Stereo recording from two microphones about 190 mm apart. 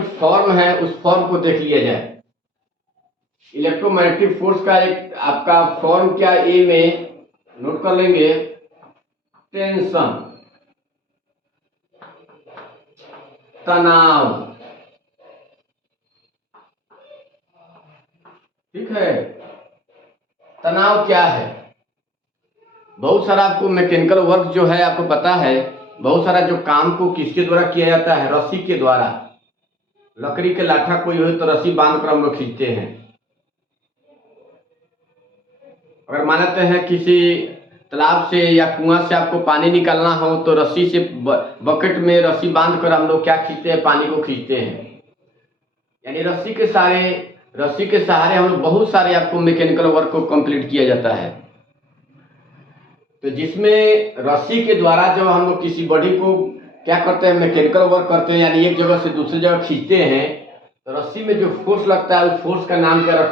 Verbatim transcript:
Form है उस form को देख लिया जाए। इलेक्ट्रोमैग्नेटिक फोर्स का एक आपका फॉर्म क्या ए में नोट कर लेंगे, टेंशन, तनाव, ठीक है। तनाव क्या है? बहुत सारा आपको मैकेनिकल वर्क जो है आपको पता है, बहुत सारा जो काम को किसके द्वारा किया जाता है, रस्सी के द्वारा। लकड़ी के लाठा कोई हो तो रस्सी बांध कर हम लोग खींचते हैं। अगर मानते हैं किसी तालाब से या कुआं से आपको पानी निकालना हो तो रस्सी से बकेट में रस्सी बांध कर हम लोग क्या खींचते हैं, पानी को खींचते हैं। यानी रस्सी के सहारे रस्सी के सहारे हम लोग बहुत सारे आपको मैकेनिकल वर्क को कंप्लीट किया जाता है। तो जिसमें रस्सी के द्वारा जब हम लोग किसी बॉडी को क्या करते हैं, मैकेनिकल वर्क करते हैं, यानी एक जगह से दूसरी जगह खींचते हैं, तो रस्सी में जो फोर्स लगता है उस फोर्स का नाम क्या रखते हैं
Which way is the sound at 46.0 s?
10° right (ahead or behind).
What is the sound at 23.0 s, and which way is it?
Speech, 5° right (ahead or behind).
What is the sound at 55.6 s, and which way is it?
A man's voice, 20° right (ahead or behind).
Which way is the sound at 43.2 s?
10° right (ahead or behind).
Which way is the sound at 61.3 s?
15° right (ahead or behind).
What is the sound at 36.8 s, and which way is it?
Speech, 5° right (ahead or behind).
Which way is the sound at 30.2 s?
10° right (ahead or behind).